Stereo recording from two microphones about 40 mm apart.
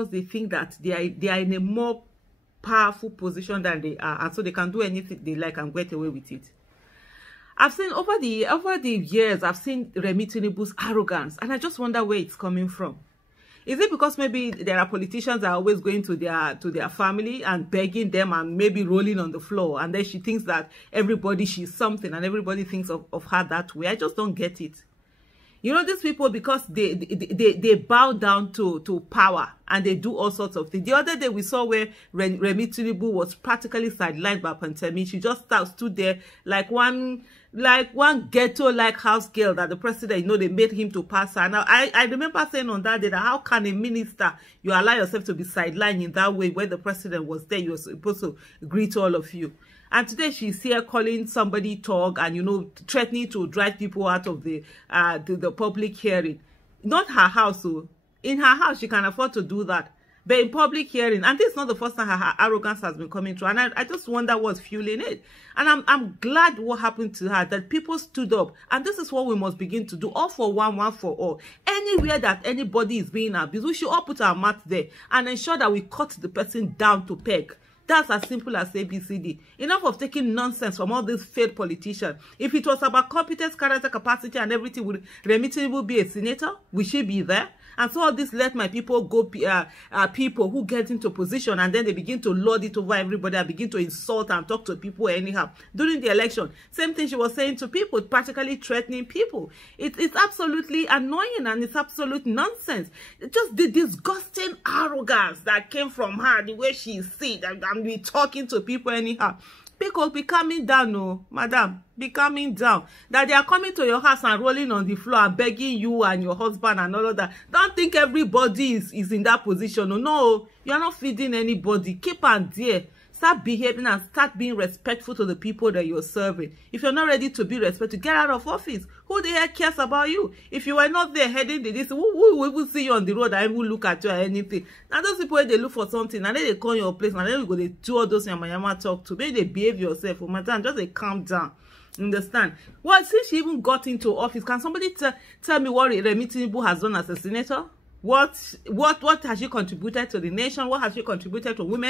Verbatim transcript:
they think that they are they are in a more powerful position than they are, and so they can do anything they like and get away with it. I've seen over the over the years, I've seen Remi Tinubu's arrogance, and I just wonder where it's coming from. Is it because maybe there are politicians that are always going to their to their family and begging them and maybe rolling on the floor, and then she thinks that everybody she's something and everybody thinks of, of her that way? I just don't get it. You know, these people, because they they, they, they bow down to, to power and they do all sorts of things. The other day we saw where Remi Tinubu was practically sidelined by Pantami. She just stood there like one like one ghetto-like house girl that the president, you know, they made him to pass her. Now, I, I remember saying on that day that how can a minister, you allow yourself to be sidelined in that way when the president was there? You were supposed to greet all of you. And today she's here calling somebody thug and, you know, threatening to drive people out of the uh the, the public hearing. Not her house, so in her house she can afford to do that. But in public hearing, and this is not the first time her, her arrogance has been coming through. And I, I just wonder what's fueling it. And I'm I'm glad what happened to her, that people stood up. And this is what we must begin to do. All for one, one for all. Anywhere that anybody is being abused, we should all put our mouth there and ensure that we cut the person down to peg. That's as simple as A B C D. Enough of taking nonsense from all these failed politicians. If it was about competence, character, capacity, and everything, would Remi Tinubu be a senator? Will she be there? And so all this let my people go, uh, uh, people who get into position and then they begin to lord it over everybody and begin to insult and talk to people anyhow. During the election, same thing she was saying to people, practically threatening people. It, it's absolutely annoying and it's absolute nonsense. It's just the disgusting arrogance that came from her, the way she sits and, and be talking to people anyhow. People, be coming down, no, madam, be coming down. That they are coming to your house and rolling on the floor and begging you and your husband and all of that. Don't think everybody is, is in that position. No, no, you're not feeding anybody. Keep on there. Start behaving and start being respectful to the people that you're serving. If you're not ready to be respected, get out of office. Who the heck cares about you? If you were not there heading the this, who, who, who will see you on the road and will look at you or anything? Now those people, they look for something and then they call your place and then you go, they do all those yama yama talk to. Maybe they behave yourself. Oh my God, just they calm down. Understand? Well, since she even got into office, can somebody tell me what Remi Tinubu has done as a senator? What, what, what has she contributed to the nation? What has she contributed to women?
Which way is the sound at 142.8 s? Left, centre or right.
Left.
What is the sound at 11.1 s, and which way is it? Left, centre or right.
Speech, centre.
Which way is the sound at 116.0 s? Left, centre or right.
Centre.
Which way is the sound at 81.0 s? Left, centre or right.
Left.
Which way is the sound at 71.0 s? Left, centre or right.
Centre.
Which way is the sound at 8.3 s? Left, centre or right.
Centre.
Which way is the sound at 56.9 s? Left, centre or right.
Centre.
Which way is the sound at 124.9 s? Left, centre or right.
Centre.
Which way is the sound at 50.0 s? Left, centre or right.
Left.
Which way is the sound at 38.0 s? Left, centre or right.
Centre.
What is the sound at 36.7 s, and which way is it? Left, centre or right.
Speech, centre.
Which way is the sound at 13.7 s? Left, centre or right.
Centre.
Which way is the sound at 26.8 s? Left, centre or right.
Left.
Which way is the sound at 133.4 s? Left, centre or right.
Centre.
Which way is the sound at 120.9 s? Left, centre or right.
Left.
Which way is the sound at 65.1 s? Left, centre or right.
Centre.